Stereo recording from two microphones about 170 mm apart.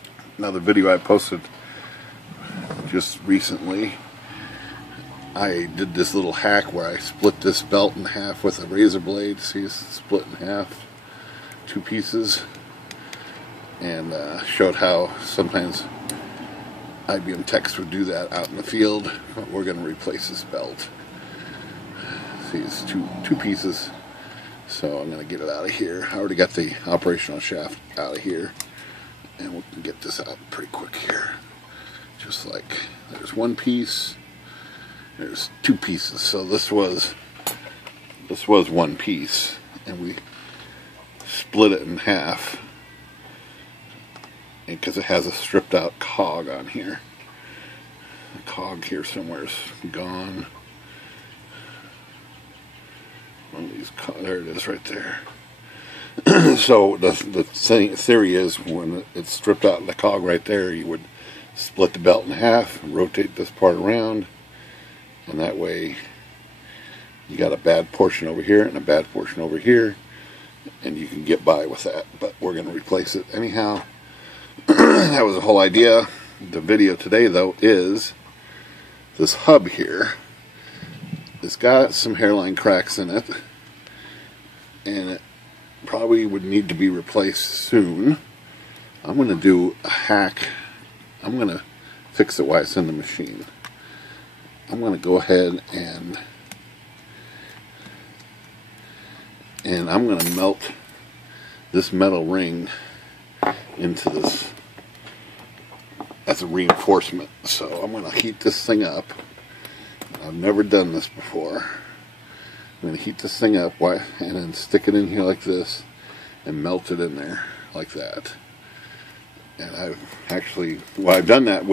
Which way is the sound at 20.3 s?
20° left (ahead or behind).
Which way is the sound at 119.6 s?
20° left (ahead or behind).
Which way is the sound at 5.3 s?
15° left (ahead or behind).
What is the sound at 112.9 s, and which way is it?
Speech, 25° left (ahead or behind).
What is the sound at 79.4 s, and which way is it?
Speech, 15° left (ahead or behind).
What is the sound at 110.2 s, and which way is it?
Speech, 20° left (ahead or behind).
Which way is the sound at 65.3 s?
15° left (ahead or behind).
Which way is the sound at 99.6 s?
20° left (ahead or behind).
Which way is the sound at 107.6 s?
10° left (ahead or behind).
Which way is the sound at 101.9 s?
20° left (ahead or behind).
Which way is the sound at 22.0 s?
20° left (ahead or behind).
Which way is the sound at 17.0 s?
20° left (ahead or behind).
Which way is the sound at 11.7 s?
15° left (ahead or behind).